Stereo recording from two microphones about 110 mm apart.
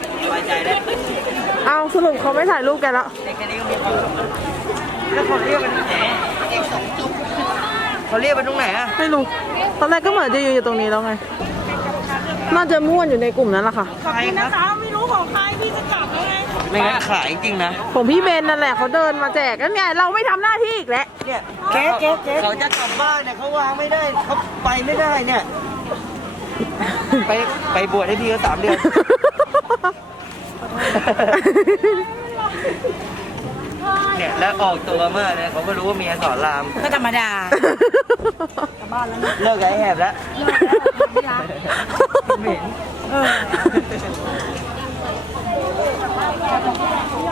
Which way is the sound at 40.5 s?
Centre (ahead or behind).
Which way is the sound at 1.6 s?
15° left (ahead or behind).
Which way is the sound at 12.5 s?
10° left (ahead or behind).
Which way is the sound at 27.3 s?
15° right (ahead or behind).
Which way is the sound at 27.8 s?
Centre (ahead or behind).